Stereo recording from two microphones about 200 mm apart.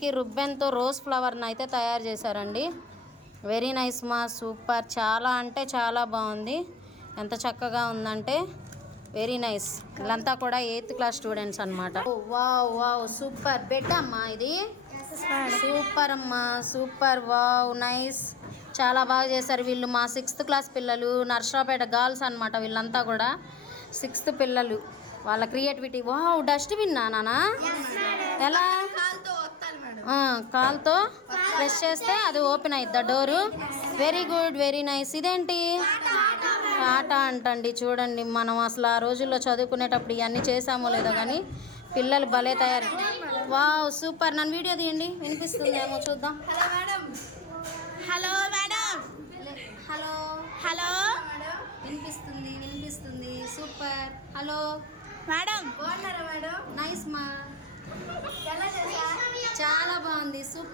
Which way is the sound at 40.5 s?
5° left (ahead or behind).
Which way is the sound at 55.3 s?
10° right (ahead or behind).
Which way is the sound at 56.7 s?
15° right (ahead or behind).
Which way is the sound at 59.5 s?
15° right (ahead or behind).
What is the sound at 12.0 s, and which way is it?
A woman's voice, 15° left (ahead or behind).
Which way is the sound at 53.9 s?
15° right (ahead or behind).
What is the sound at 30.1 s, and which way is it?
A woman's voice, 5° left (ahead or behind).